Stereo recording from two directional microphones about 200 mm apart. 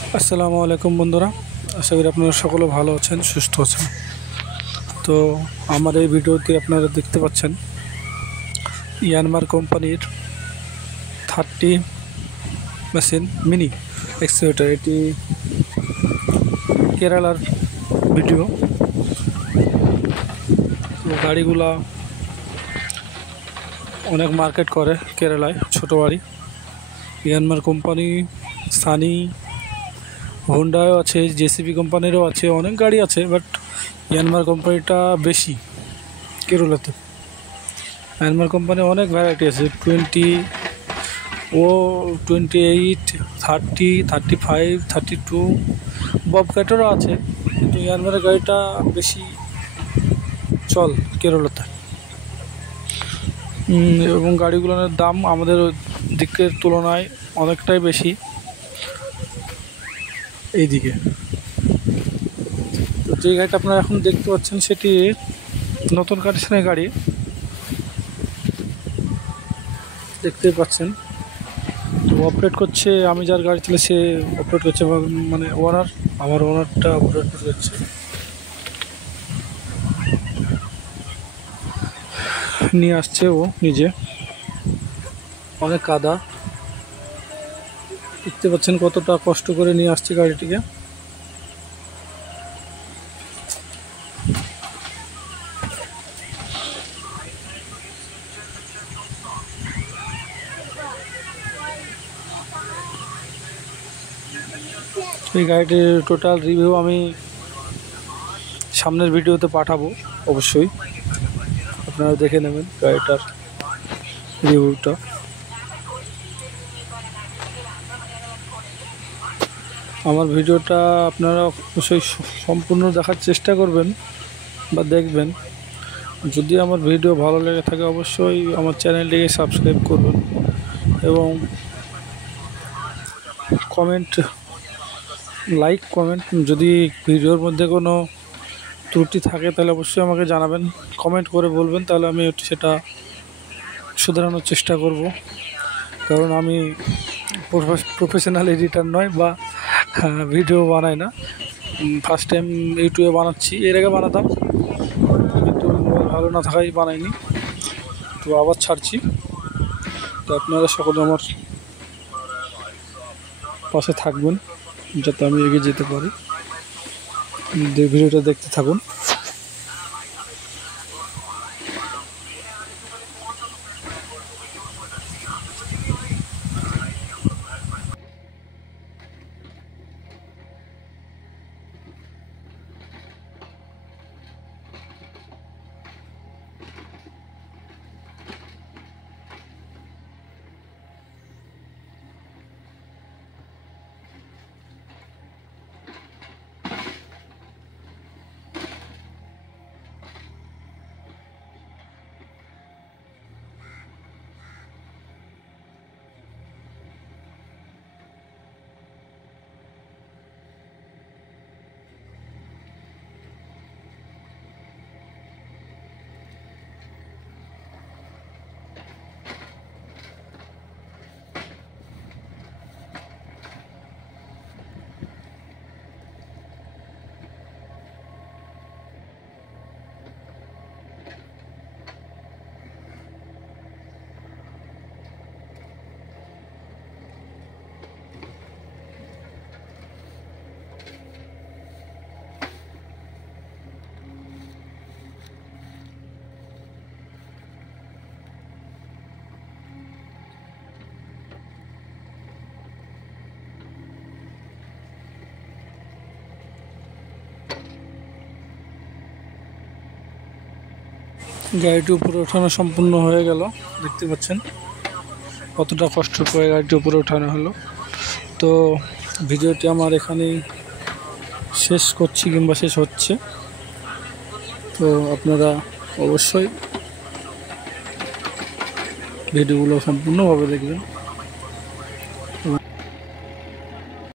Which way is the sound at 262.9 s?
25° right (ahead or behind).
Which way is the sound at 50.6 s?
20° right (ahead or behind).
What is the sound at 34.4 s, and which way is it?
Speech, 45° right (ahead or behind).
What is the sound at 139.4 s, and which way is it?
Speech, 40° right (ahead or behind).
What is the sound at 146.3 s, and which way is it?
Speech, 45° right (ahead or behind).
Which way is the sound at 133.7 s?
55° right (ahead or behind).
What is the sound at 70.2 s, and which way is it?
Speech, 10° right (ahead or behind).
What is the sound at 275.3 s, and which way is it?
Speech, 20° right (ahead or behind).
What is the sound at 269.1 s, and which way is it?
Speech, 30° right (ahead or behind).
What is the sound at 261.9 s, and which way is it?
Speech, 50° right (ahead or behind).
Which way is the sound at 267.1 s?
55° right (ahead or behind).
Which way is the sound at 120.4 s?
40° right (ahead or behind).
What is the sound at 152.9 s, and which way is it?
Speech, 45° right (ahead or behind).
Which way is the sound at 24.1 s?
50° right (ahead or behind).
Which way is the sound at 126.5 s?
40° right (ahead or behind).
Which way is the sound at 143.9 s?
40° right (ahead or behind).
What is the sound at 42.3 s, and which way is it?
Speech, 45° right (ahead or behind).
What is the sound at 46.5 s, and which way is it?
Speech, 50° right (ahead or behind).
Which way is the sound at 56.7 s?
45° right (ahead or behind).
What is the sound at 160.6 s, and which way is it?
Speech, 25° right (ahead or behind).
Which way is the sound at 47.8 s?
20° right (ahead or behind).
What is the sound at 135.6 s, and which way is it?
Speech, 35° right (ahead or behind).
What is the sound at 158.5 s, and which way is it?
Speech, 20° right (ahead or behind).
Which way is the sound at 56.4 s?
55° right (ahead or behind).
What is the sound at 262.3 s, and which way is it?
Speech, 40° right (ahead or behind).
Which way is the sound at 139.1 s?
30° right (ahead or behind).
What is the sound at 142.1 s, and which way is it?
Speech, 40° right (ahead or behind).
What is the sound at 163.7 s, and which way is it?
Speech, 30° right (ahead or behind).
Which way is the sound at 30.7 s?
50° right (ahead or behind).